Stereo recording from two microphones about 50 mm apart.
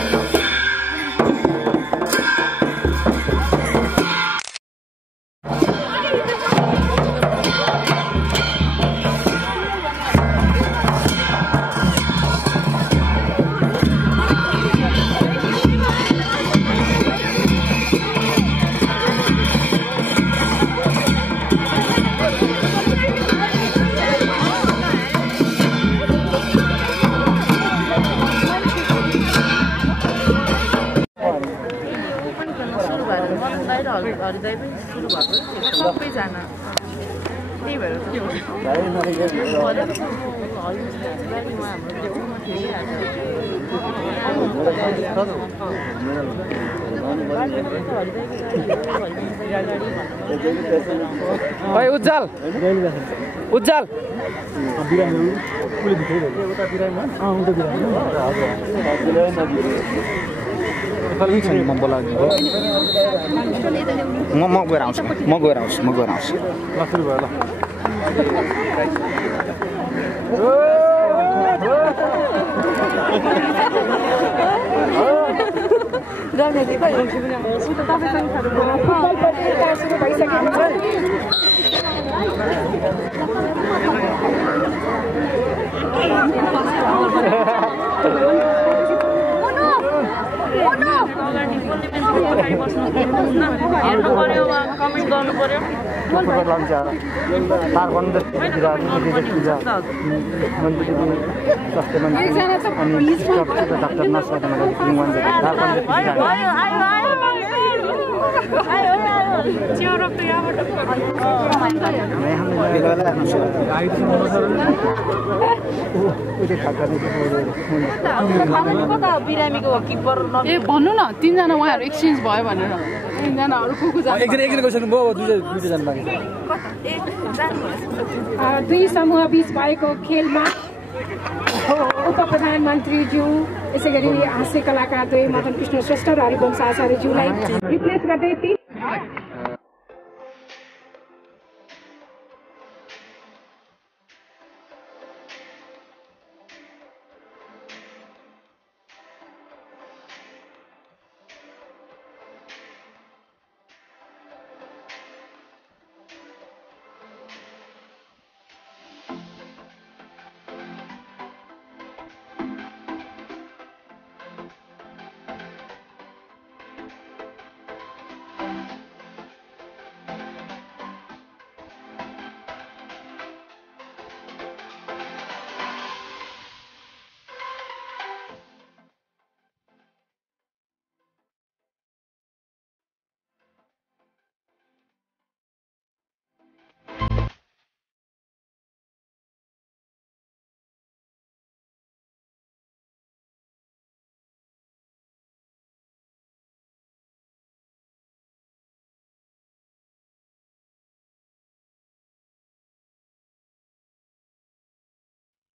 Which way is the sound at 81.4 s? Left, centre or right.
Left.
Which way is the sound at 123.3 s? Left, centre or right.
Left.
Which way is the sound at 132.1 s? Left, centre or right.
Left.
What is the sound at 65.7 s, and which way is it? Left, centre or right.
Speech, left.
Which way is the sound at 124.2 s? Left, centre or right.
Right.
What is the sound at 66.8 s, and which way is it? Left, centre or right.
Speech, right.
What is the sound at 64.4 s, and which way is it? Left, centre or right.
Speech, centre.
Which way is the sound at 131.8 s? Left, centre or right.
Right.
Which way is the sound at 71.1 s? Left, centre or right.
Right.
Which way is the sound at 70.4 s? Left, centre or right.
Right.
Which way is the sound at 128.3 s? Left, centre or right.
Left.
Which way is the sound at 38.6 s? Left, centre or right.
Right.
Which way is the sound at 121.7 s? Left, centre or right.
Centre.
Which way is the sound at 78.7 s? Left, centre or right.
Left.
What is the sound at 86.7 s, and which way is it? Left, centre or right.
Speech, right.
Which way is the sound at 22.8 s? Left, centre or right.
Left.